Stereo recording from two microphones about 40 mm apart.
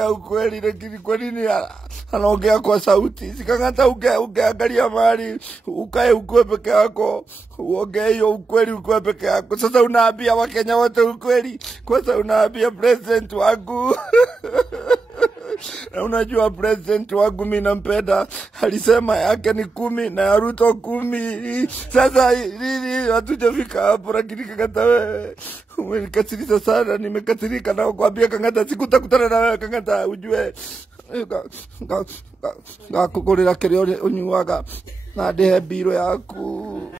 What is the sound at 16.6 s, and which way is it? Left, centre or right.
Speech, centre.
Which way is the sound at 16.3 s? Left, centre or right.
Left.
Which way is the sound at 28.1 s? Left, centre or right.
Left.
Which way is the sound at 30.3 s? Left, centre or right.
Left.